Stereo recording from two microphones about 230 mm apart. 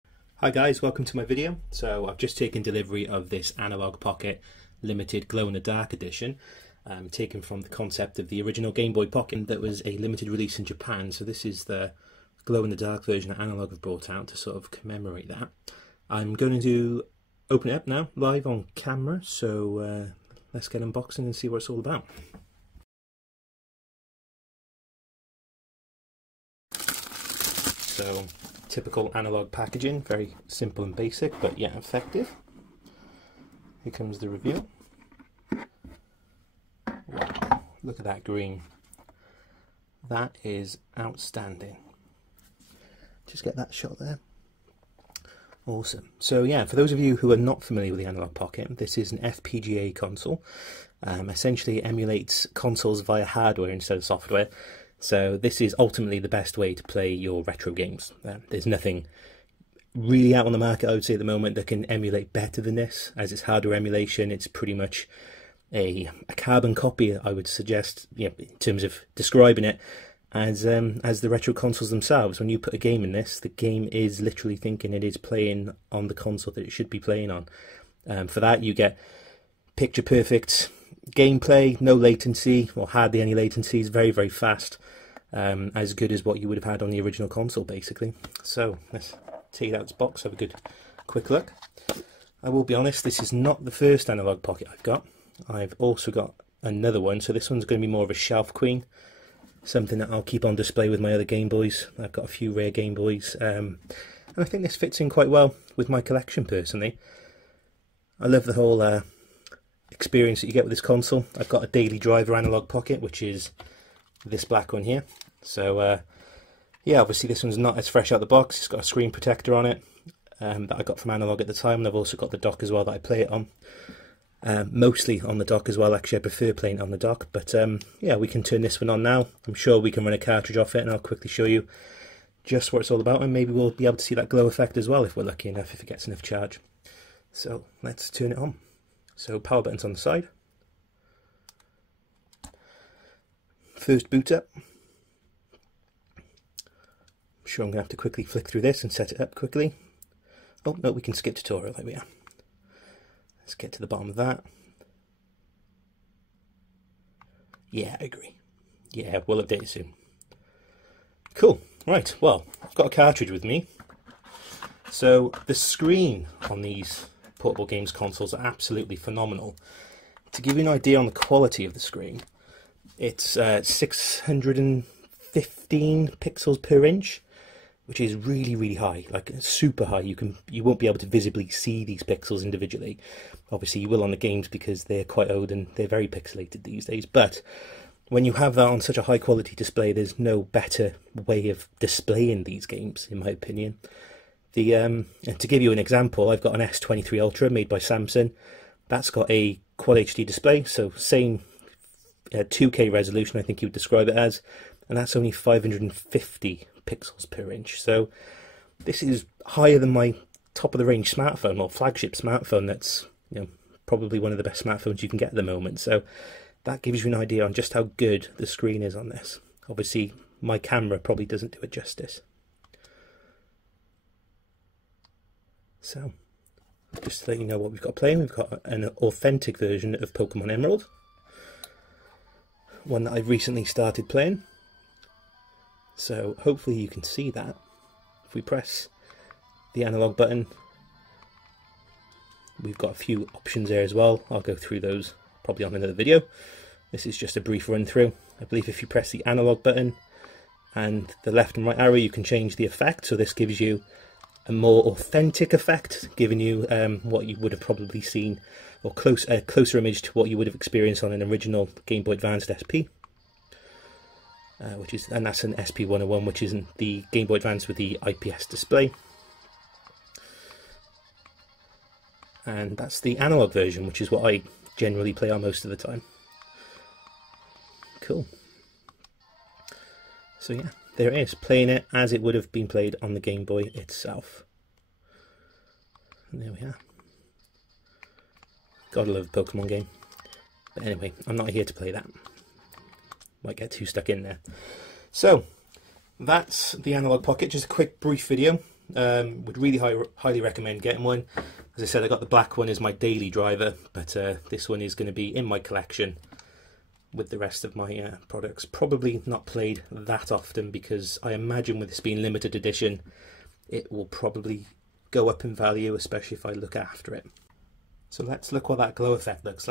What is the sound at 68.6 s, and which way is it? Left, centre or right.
Speech, right.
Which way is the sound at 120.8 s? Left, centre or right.
Right.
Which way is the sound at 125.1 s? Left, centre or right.
Right.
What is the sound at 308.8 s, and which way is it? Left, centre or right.
Speech, right.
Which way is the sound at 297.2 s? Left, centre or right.
Right.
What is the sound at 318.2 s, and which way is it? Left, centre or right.
Speech, right.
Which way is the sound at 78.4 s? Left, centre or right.
Right.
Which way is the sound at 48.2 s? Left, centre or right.
Right.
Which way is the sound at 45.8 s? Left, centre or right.
Right.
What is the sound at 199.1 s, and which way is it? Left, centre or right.
Speech, right.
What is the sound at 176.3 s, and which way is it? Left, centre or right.
Speech, right.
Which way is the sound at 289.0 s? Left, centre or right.
Right.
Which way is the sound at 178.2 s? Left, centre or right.
Right.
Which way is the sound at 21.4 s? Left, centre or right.
Right.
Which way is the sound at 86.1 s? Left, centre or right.
Right.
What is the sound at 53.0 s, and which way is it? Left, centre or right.
Speech, right.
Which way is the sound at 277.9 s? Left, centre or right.
Right.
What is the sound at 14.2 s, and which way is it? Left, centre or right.
Speech, right.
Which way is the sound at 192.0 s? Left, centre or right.
Right.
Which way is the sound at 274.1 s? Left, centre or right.
Right.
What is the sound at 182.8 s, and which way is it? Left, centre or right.
Speech, right.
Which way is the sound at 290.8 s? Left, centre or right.
Right.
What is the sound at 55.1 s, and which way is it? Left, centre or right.
Speech, right.